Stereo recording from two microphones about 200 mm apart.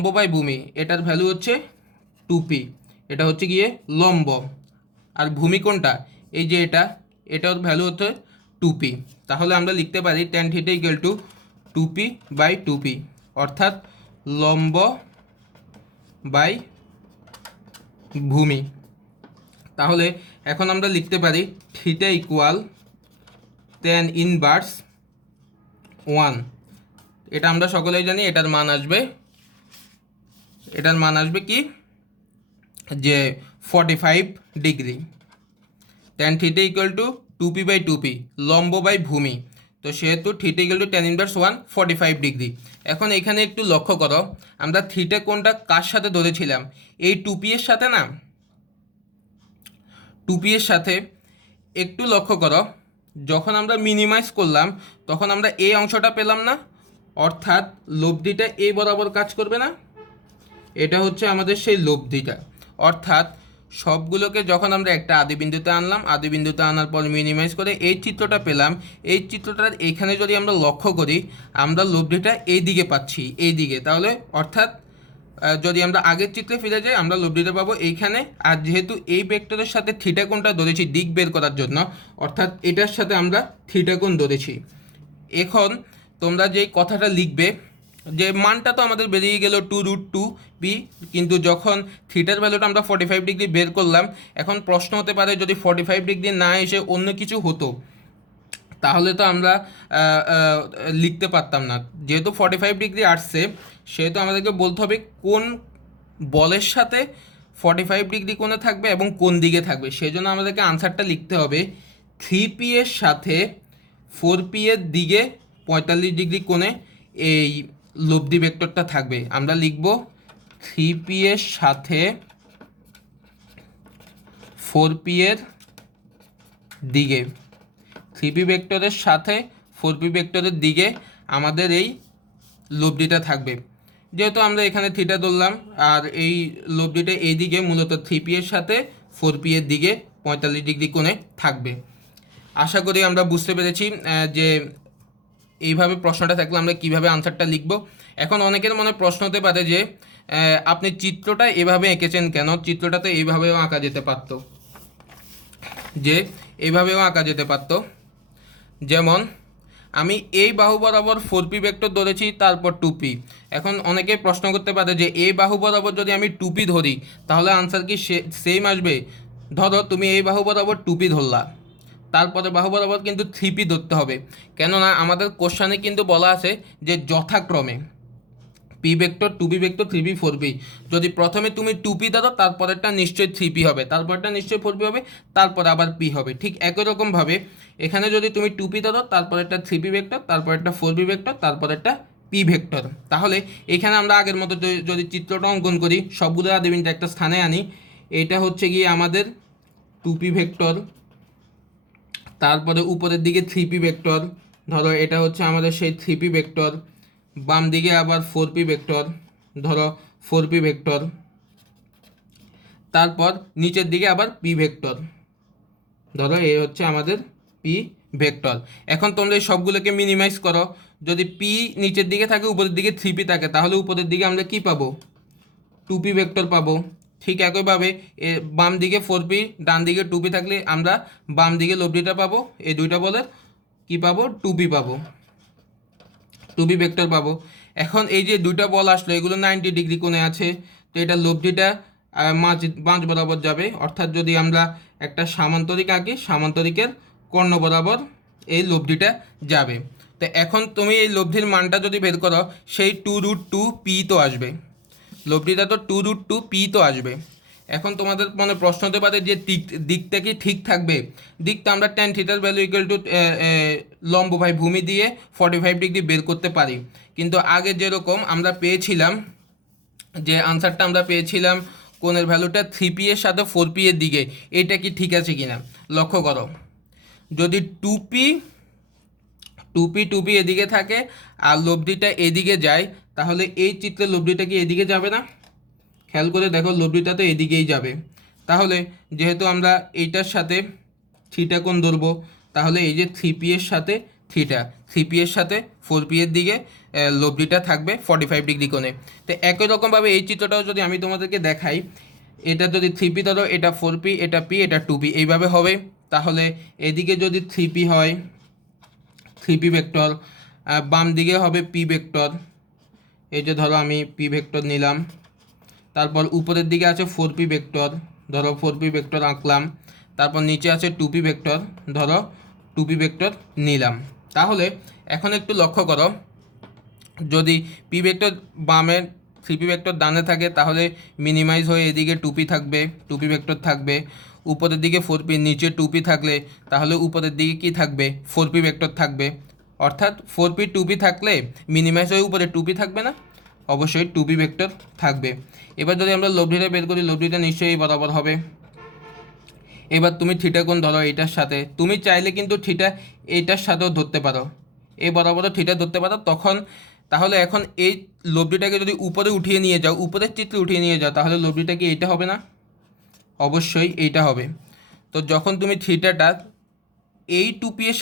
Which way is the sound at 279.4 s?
55° left (ahead or behind).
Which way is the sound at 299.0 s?
60° left (ahead or behind).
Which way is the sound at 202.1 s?
50° left (ahead or behind).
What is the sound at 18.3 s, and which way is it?
Speech, 50° left (ahead or behind).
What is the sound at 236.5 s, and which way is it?
Speech, 50° left (ahead or behind).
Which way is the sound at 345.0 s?
55° left (ahead or behind).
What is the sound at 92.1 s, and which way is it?
Speech, 60° left (ahead or behind).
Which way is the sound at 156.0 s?
60° left (ahead or behind).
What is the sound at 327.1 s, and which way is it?
Speech, 55° left (ahead or behind).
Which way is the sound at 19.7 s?
55° left (ahead or behind).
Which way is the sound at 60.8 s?
50° left (ahead or behind).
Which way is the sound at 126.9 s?
50° left (ahead or behind).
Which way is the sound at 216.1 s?
45° left (ahead or behind).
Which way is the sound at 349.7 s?
50° left (ahead or behind).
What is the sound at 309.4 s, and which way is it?
Speech, 50° left (ahead or behind).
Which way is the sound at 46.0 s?
60° left (ahead or behind).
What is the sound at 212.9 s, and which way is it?
Speech, 50° left (ahead or behind).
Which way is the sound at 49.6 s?
55° left (ahead or behind).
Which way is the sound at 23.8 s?
50° left (ahead or behind).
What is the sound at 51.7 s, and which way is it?
Speech, 60° left (ahead or behind).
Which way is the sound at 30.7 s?
55° left (ahead or behind).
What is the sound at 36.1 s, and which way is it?
Speech, 60° left (ahead or behind).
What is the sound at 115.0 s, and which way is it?
A man's voice, 60° left (ahead or behind).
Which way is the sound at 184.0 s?
55° left (ahead or behind).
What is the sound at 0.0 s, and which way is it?
Speech, 60° left (ahead or behind).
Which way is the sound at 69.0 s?
60° left (ahead or behind).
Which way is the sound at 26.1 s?
50° left (ahead or behind).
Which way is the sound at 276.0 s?
55° left (ahead or behind).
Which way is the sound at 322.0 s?
50° left (ahead or behind).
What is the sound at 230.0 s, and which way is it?
Speech, 55° left (ahead or behind).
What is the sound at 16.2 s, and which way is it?
Speech, 55° left (ahead or behind).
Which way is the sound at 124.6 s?
50° left (ahead or behind).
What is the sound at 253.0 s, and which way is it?
Speech, 60° left (ahead or behind).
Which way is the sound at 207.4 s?
50° left (ahead or behind).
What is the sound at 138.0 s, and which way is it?
Speech, 55° left (ahead or behind).